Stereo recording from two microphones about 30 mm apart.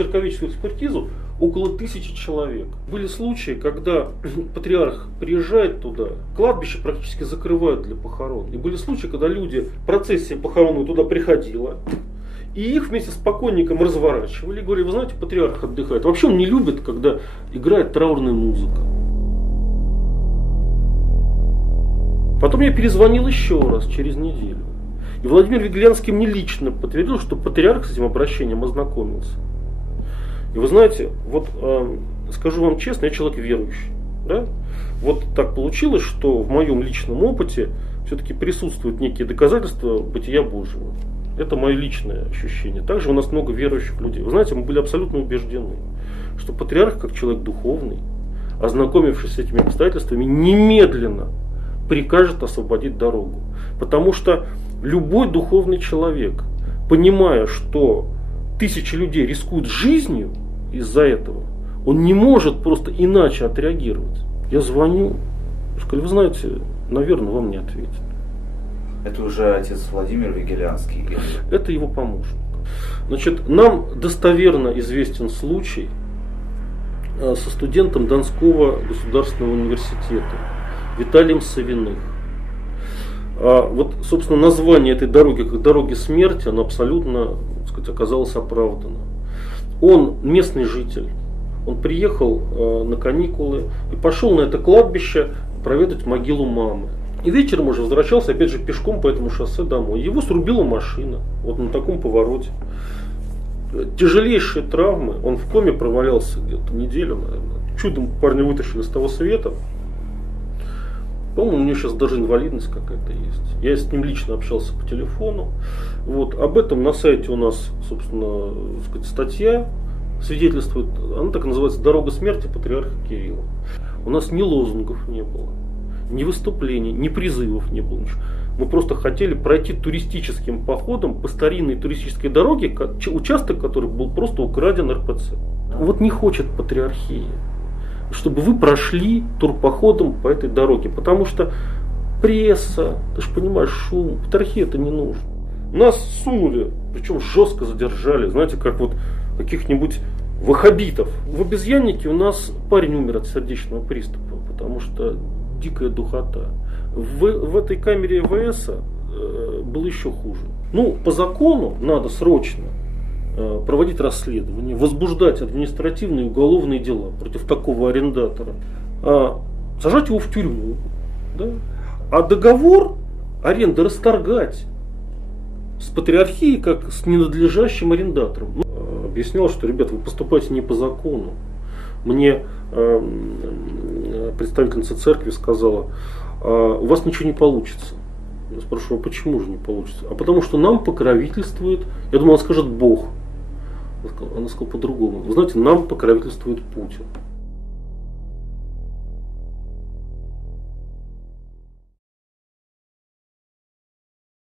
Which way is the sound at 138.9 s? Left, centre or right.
Left.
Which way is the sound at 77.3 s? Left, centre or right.
Centre.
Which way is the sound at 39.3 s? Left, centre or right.
Centre.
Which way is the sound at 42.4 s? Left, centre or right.
Left.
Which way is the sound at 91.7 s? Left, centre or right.
Centre.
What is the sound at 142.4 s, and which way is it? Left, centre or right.
Speech, left.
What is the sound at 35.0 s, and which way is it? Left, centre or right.
Speech, left.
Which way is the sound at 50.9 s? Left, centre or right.
Centre.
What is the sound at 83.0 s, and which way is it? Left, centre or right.
Speech, centre.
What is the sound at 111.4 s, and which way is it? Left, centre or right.
Speech, centre.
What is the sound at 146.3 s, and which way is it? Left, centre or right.
Speech, centre.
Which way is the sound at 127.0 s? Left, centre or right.
Left.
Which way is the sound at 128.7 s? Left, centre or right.
Left.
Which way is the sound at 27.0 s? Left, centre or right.
Left.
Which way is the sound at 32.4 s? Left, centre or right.
Left.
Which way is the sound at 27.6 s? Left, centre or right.
Centre.